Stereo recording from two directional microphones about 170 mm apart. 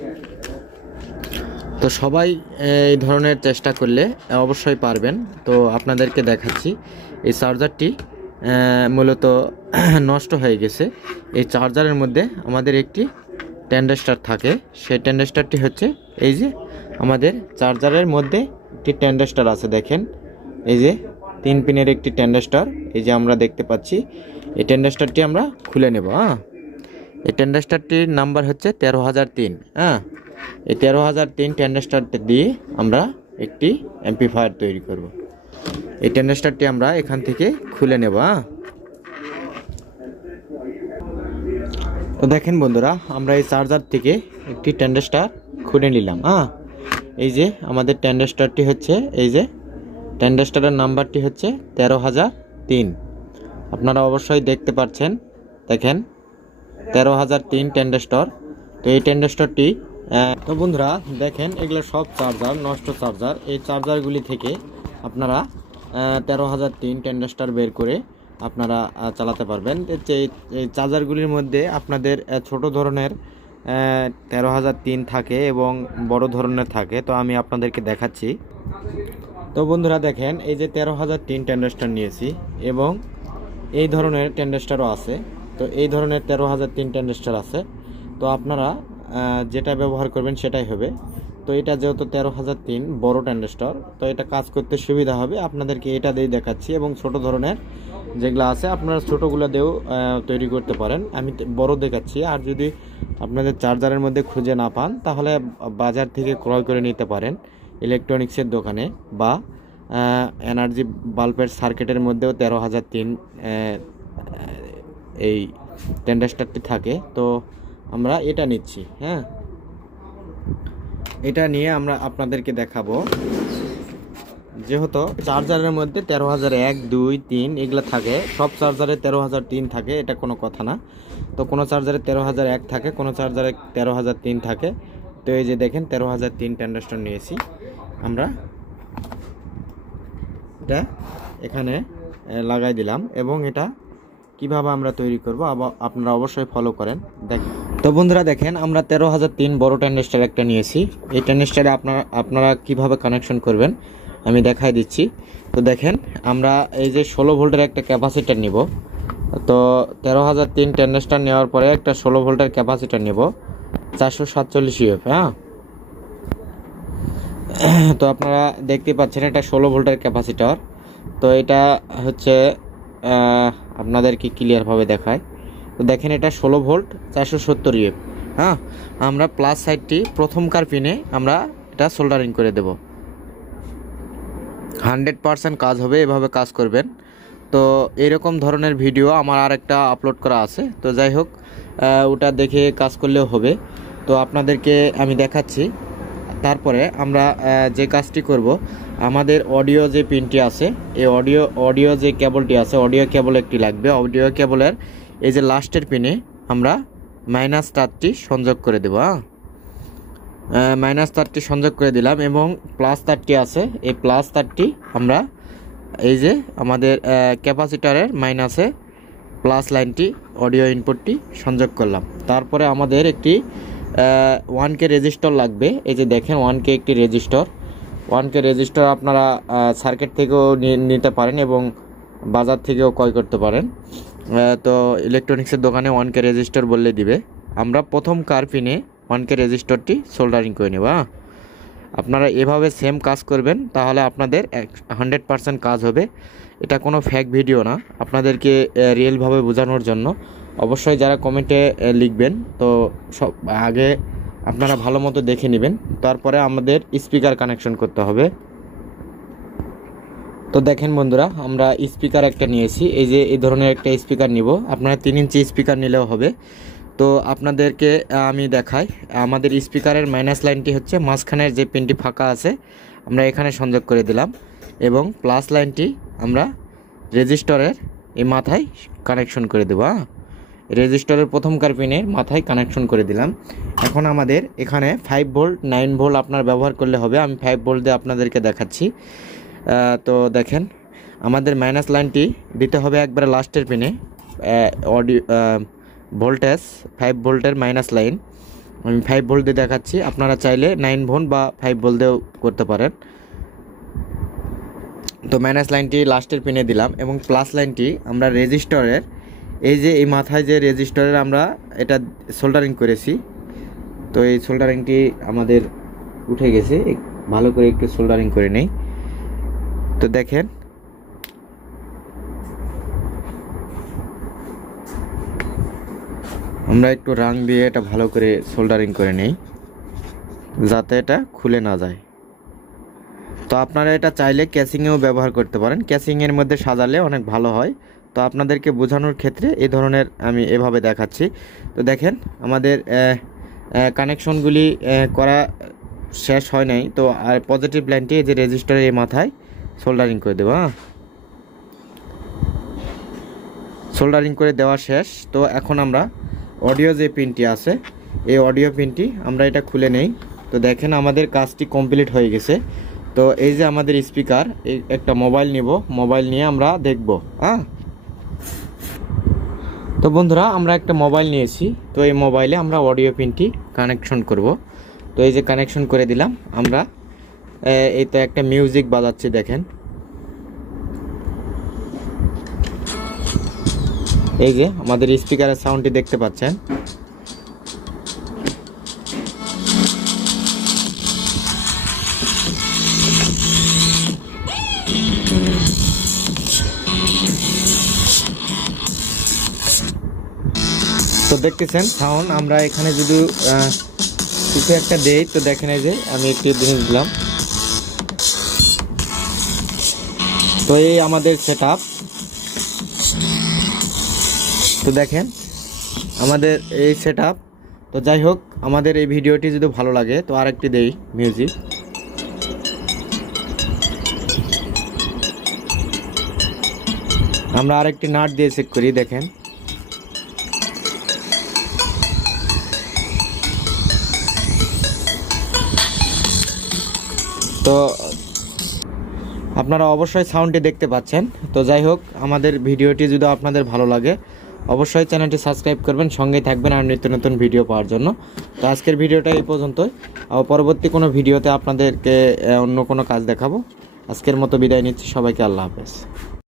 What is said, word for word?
তো সবাই এই ধরনের চেষ্টা করলে অবশ্যই পারবেন। তো আপনাদেরকে দেখাচ্ছি, এই চার্জারটি মূলত নষ্ট হয়ে গেছে। এই চার্জারের মধ্যে আমাদের একটি ট্যান্ডেস্টার থাকে, সেই ট্যান্ডেস্টারটি হচ্ছে এই যে আমাদের চার্জারের মধ্যে একটি ট্যান্ডেস্টার আছে, দেখেন এই যে তিন পিনের একটি ট্যান্ডেস্টার এই যে আমরা দেখতে পাচ্ছি। এই ট্যান্ডেস্টারটি আমরা খুলে নেব। হ্যাঁ, এই ট্যান্ডেস্টারটির নাম্বার হচ্ছে তেরো হাজার তিন। হ্যাঁ, এই তেরো হাজার তিন ট্যান্ডেস্টারটি দিয়ে আমরা একটি অ্যাম্পলিফায়ার তৈরি করব। এই ট্যান্ডেস্টারটি আমরা এখান থেকে খুলে নেব। হ্যাঁ, তো দেখেন বন্ধুরা, আমরা এই চার্জার থেকে একটি ট্যান্ডেস্টার খুলে নিলাম। হ্যাঁ, এই যে আমাদের ট্যান্ডেস্টারটি হচ্ছে এই যে ট্যান্ডেস্টারের নাম্বারটি হচ্ছে তেরো হাজার তিন। আপনারা অবশ্যই দেখতে পাচ্ছেন, দেখেন তেরো হাজার তিন ট্যান্ডেস্টার। তো এই ট্যান্ডেস্টারটি তো বন্ধুরা দেখেন, এগুলো সব চার্জার, নষ্ট চার্জার। এই চার্জারগুলি থেকে আপনারা তেরো হাজার তিন ট্যান্ডেস্টার বের করে আপনারা চালাতে পারবেন। এই চার্জারগুলির মধ্যে আপনাদের ছোট ধরনের তেরো হাজার তিন থাকে এবং বড় ধরনের থাকে। তো আমি আপনাদেরকে দেখাচ্ছি। তো বন্ধুরা দেখেন, এই যে তেরো হাজার তিন ট্যান্ডেস্টার নিয়েছি এবং এই ধরনের ট্যান্ডেস্টারও আছে। তো এই ধরনের তেরো হাজার তিন ট্যান্ডেস্টার আছে। তো আপনারা যেটা ব্যবহার করবেন সেটাই হবে। তো এটা যেহেতু তেরো হাজার তিন বড় ট্যান্ডেস্টার, তো এটা কাজ করতে সুবিধা হবে। আপনাদেরকে এটা দিয়ে দেখাচ্ছি এবং ছোট ধরনের যেগুলো আছে আপনারা ছোটোগুলো দিয়েও তৈরি করতে পারেন। আমি বড় দেখাচ্ছি। আর যদি আপনাদের চার্জারের মধ্যে খুঁজে না পান তাহলে বাজার থেকে ক্রয় করে নিতে পারেন ইলেকট্রনিক্সের দোকানে, বা এনার্জি বাল্বের সার্কিটের মধ্যেও তেরো হাজার তিন এই ট্যান্ডেস্টারটি থাকে। তো আমরা এটা নিচ্ছি। হ্যাঁ, এটা নিয়ে আমরা আপনাদেরকে দেখাবো। যেহেতু চার্জারের মধ্যে তেরো হাজার এক দুই তিন এগুলো থাকে, সব চার্জারে তেরো হাজার তিন থাকে, এটা কোনো কথা না। তো কোনো চার্জারে তেরো হাজার এক থাকে, কোনো চার্জারে তেরো হাজার তিন থাকে। তো এই যে দেখেন তেরো হাজার তিন ট্যান্ডেস্টার নিয়েছি আমরা, এটা এখানে লাগাই দিলাম। এবং এটা কিভাবে আমরা তৈরি করব আপনারা অবশ্যই ফলো করেন। দেখেন তো বন্ধুরা দেখেন, আমরা তেরো হাজার তিন বড় ট্যান্ডেস্টার একটা নিয়েছি। এই ট্যান্ডেস্টারে আপনারা আপনারা কিভাবে কানেকশন করবেন আমি দেখাই দিচ্ছি। তো দেখেন, আমরা এই যে ষোলো ভোল্টের একটা ক্যাপাসিটার নিব। তো তেরো হাজার তিন ট্যান্ডেস্টার নেওয়ার পরে একটা ষোলো ভোল্টের ক্যাপাসিটার নেব, চারশো সাতচল্লিশ ইউএফ। হ্যাঁ, তো আপনারা দেখতে পাচ্ছেন এটা ষোলো ভোল্টের ক্যাপাসিটার। তো এটা হচ্ছে আপনাদেরকে ক্লিয়ারভাবে দেখায়। তো দেখেন এটা ষোলো ভোল্ট চারশো সত্তর ইউএফ। হ্যাঁ, আমরা প্লাস সাইডটি প্রথমকার পিনে আমরা এটা সোল্ডারিং করে দেব। হান্ড্রেড পারসেন্ট কাজ হবে, এভাবে কাজ করবেন। তো এরকম ধরনের ভিডিও আমার আরেকটা আপলোড করা আছে। তো যাই হোক, ওটা দেখে কাজ করলেও হবে। তো আপনাদেরকে আমি দেখাচ্ছি। তারপরে আমরা যে কাজটি করব, আমাদের অডিও যে পিনটি আছে, এই অডিও অডিও যে কেবলটি আছে, অডিও কেবল একটি লাগবে। অডিও কেবলের এই যে লাস্টের পিনে আমরা মাইনাস তারটি সংযোগ করে দেব। হ্যাঁ, মাইনাস তারটি সংযোগ করে দিলাম এবং প্লাস তারটি আছে, এই প্লাস তারটি আমরা এই যে আমাদের ক্যাপাসিটারের মাইনাসে প্লাস লাইনটি অডিও ইনপুটটি সংযোগ করলাম। তারপরে আমাদের একটি ওয়ান কে রেজিস্টর লাগবে। এই যে দেখেন ওয়ান কে একটি রেজিস্টর। ওয়ান কে রেজিস্টর আপনারা সার্কিট থেকেও নিতে পারেন এবং বাজার থেকেও ক্রয় করতে পারেন। তো ইলেকট্রনিক্সের দোকানে ওয়ান কে রেজিস্টর বললে দিবে। আমরা প্রথম কার পিনে ওয়ান কে রেজিস্টরটি সোল্ডারিং করে নেব। আপনারা এভাবে সেম কাজ করবেন, তাহলে আপনাদের হান্ড্রেড পারসেন্ট কাজ হবে। এটা কোনো ফেক ভিডিও না, আপনাদেরকে রিয়েলভাবে বোঝানোর জন্য। অবশ্যই যারা কমেন্টে লিখবেন তো সব আগে আপনারা ভালো মতো দেখে নেবেন, তারপরে আমাদের স্পিকার কানেকশন করতে হবে। তো দেখেন বন্ধুরা, আমরা স্পিকার একটা নিয়েছি, এই যে এই ধরনের একটা স্পিকার নিব। আপনারা তিন ইঞ্চি স্পিকার নিলেও হবে। তো আপনাদেরকে আমি দেখাই, আমাদের স্পিকারের মাইনাস লাইনটি হচ্ছে মাঝখানের যে পিনটি ফাঁকা আছে আমরা এখানে সংযোগ করে দিলাম, এবং প্লাস লাইনটি আমরা রেজিস্টরের এই মাথায় কানেকশন করে দেবো। হ্যাঁ, রেজিস্টরের প্রথমকার পিনের মাথায় কানেকশন করে দিলাম। এখন আমাদের এখানে ফাইভ ভোল্ট নাইন ভোল্ট আপনার ব্যবহার করলে হবে। আমি ফাইভ ভোল্ট দিয়ে আপনাদেরকে দেখাচ্ছি। তো দেখেন, আমাদের মাইনাস লাইনটি দিতে হবে একবারে লাস্টের পিনে, অডিও ভোল্টেজ ফাইভ ভোল্টের মাইনাস লাইন। আমি ফাইভ ভোল্ট দিয়ে দেখাচ্ছি, আপনারা চাইলে নাইন ভোল্ট বা ফাইভ ভোল্ট দিয়েও করতে পারেন। তো মাইনাস লাইনটি লাস্টের পিনে দিলাম, এবং প্লাস লাইনটি আমরা রেজিস্টরের এই যে এই মাথায় যে রেজিস্টরের আমরা এটা সোল্ডারিং করেছি, তো এই সোল্ডারিংটি আমাদের উঠে গেছে, ভালো করে একটু সোল্ডারিং করে নেই। তো দেখেন, আমরা একটু রাং দিয়ে এটা ভালো করে সোল্ডারিং করে নেই, যাতে এটা খুলে না যায়। তো আপনারা এটা চাইলে ক্যাসিংয়েও ব্যবহার করতে পারেন, ক্যাসিংয়ের মধ্যে সাজালে অনেক ভালো হয়। তো আপনাদেরকে বোঝানোর ক্ষেত্রে এই ধরনের আমি এভাবে দেখাচ্ছি। তো দেখেন, আমাদের কানেকশনগুলি করা শেষ হয় নাই। তো আর পজিটিভ লাইনটি এই যে রেজিস্টারের এই মাথায় সোল্ডারিং করে দেবো। হ্যাঁ, সোল্ডারিং করে দেওয়া শেষ। তো এখন আমরা অডিও যে পিনটি আছে, এই অডিও পিনটি আমরা এটা খুলে নেই। তো দেখেন, আমাদের কাজটি কমপ্লিট হয়ে গেছে। তো এই যে আমাদের স্পিকার, এই একটা মোবাইল নিব, মোবাইল নিয়ে আমরা দেখব। হ্যাঁ, তো বন্ধুরা, আমরা একটা মোবাইল নিয়েছি। তো এই মোবাইলে আমরা অডিও পিনটি কানেকশন করব। তো এই যে কানেকশন করে দিলাম আমরা। এই তো একটা মিউজিক বাজাচ্ছি, দেখেন, এই যে আমাদের স্পিকারের সাউন্ডটি দেখতে পাচ্ছেন। তো দেখতেছেন সাউন্ড। আমরা এখানে যদি কিছু একটা দেই, তো দেখেন এই যে আমি একটি জিনিস দিলাম। তো এই আমাদের সেট আপ। তো দেখেন আমাদের এই সেট আপ। তো যাই হোক, আমাদের এই ভিডিওটি যদি ভালো লাগে তো আরেকটি দেই মিউজিক। আমরা আরেকটি নাট দিয়ে চেক করি, দেখেন। তো আপনারা অবশ্যই সাউন্ডটি দেখতে পাচ্ছেন। তো যাই হোক, আমাদের ভিডিওটি যদি আপনাদের ভালো লাগে অবশ্যই চ্যানেলটি সাবস্ক্রাইব করবেন, সঙ্গেই থাকবেন আর নিত্য নতুন ভিডিও পাওয়ার জন্য। তো আজকের ভিডিওটা এই পর্যন্তই। পরবর্তী কোনো ভিডিওতে আপনাদেরকে অন্য কোনো কাজ দেখাবো। আজকের মতো বিদায় নিচ্ছি, সবাইকে আল্লাহ হাফেজ।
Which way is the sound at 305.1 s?
55° right (ahead or behind).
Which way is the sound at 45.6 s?
40° right (ahead or behind).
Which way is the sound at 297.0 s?
55° right (ahead or behind).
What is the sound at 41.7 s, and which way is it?
Speech, 40° right (ahead or behind).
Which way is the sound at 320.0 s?
65° right (ahead or behind).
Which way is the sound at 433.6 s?
15° left (ahead or behind).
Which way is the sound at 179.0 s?
55° right (ahead or behind).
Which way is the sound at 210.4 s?
55° right (ahead or behind).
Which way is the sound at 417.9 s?
40° right (ahead or behind).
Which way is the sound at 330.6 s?
65° right (ahead or behind).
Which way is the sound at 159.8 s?
35° right (ahead or behind).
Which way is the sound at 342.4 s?
65° right (ahead or behind).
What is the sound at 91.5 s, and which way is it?
Speech, 35° right (ahead or behind).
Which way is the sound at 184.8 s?
60° right (ahead or behind).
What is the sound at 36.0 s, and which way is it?
Speech, 55° right (ahead or behind).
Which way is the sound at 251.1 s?
35° right (ahead or behind).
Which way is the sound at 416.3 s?
65° right (ahead or behind).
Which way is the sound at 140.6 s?
50° right (ahead or behind).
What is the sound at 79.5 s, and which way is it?
Speech, 30° right (ahead or behind).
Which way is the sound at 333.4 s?
65° right (ahead or behind).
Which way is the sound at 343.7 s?
50° right (ahead or behind).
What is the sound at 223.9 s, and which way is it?
Speech, 50° right (ahead or behind).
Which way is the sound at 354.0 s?
70° right (ahead or behind).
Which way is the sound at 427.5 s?
45° right (ahead or behind).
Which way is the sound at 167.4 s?
35° right (ahead or behind).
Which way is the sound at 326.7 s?
65° right (ahead or behind).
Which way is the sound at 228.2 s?
35° right (ahead or behind).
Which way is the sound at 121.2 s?
50° right (ahead or behind).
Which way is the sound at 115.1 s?
40° right (ahead or behind).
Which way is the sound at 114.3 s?
40° right (ahead or behind).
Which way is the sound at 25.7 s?
55° right (ahead or behind).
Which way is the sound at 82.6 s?
35° right (ahead or behind).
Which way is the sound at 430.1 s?
15° left (ahead or behind).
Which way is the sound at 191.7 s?
45° right (ahead or behind).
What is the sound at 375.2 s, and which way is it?
Speech, 40° right (ahead or behind).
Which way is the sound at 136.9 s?
45° right (ahead or behind).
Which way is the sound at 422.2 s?
15° left (ahead or behind).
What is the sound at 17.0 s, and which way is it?
Speech, 55° right (ahead or behind).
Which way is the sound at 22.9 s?
40° right (ahead or behind).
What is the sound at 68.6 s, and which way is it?
Speech, 35° right (ahead or behind).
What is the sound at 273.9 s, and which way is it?
Speech, 55° right (ahead or behind).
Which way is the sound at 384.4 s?
35° right (ahead or behind).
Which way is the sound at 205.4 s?
55° right (ahead or behind).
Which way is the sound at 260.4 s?
35° right (ahead or behind).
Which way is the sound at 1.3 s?
60° right (ahead or behind).